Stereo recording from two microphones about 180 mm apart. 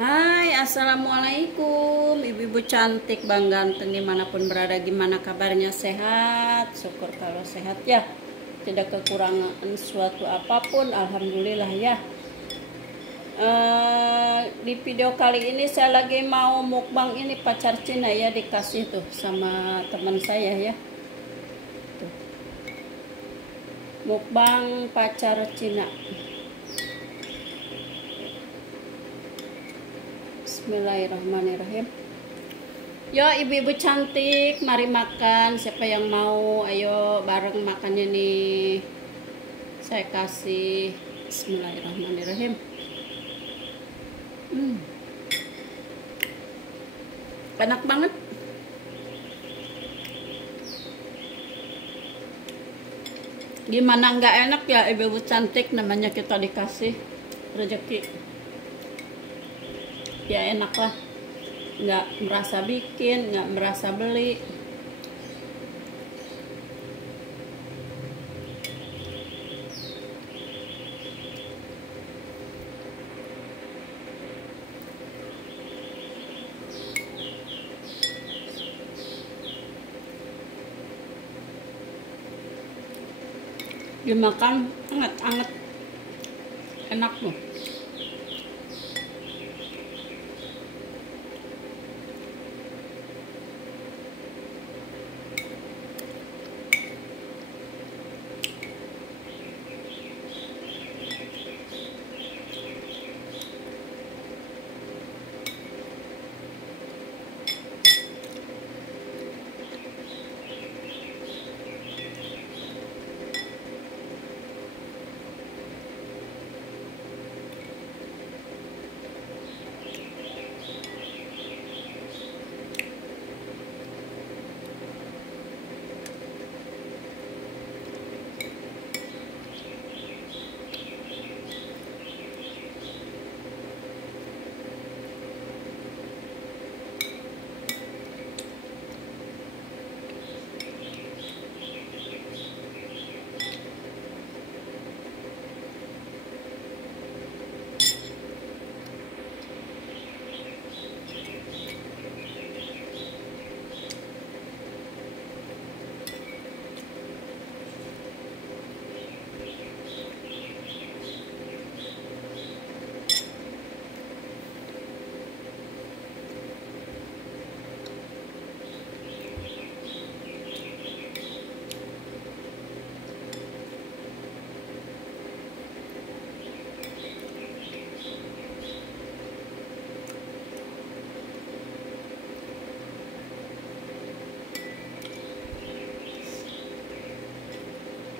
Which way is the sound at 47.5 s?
60° right (ahead or behind).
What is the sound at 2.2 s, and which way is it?
A woman's voice, 70° right (ahead or behind).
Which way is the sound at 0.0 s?
65° right (ahead or behind).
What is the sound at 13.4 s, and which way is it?
Speech, 45° right (ahead or behind).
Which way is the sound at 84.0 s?
45° right (ahead or behind).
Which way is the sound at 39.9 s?
50° right (ahead or behind).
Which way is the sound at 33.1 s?
50° right (ahead or behind).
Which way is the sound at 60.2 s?
40° right (ahead or behind).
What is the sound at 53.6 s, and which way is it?
A woman's voice, 45° right (ahead or behind).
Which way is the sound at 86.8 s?
45° right (ahead or behind).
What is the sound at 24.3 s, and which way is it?
A woman's voice, 45° right (ahead or behind).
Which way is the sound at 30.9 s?
40° right (ahead or behind).